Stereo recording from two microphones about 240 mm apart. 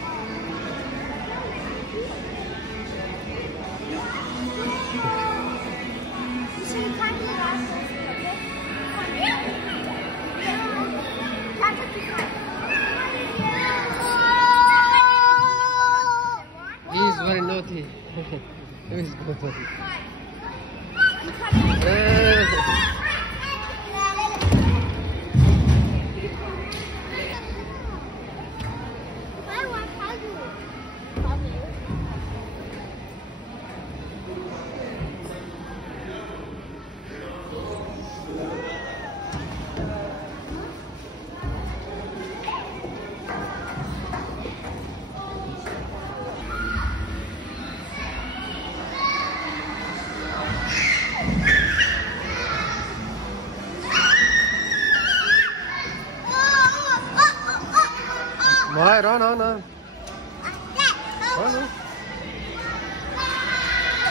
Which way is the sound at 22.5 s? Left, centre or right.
Centre.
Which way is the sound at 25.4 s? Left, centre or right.
Centre.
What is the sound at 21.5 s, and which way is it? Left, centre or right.
Music, centre.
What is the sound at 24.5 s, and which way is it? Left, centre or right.
Thump, centre.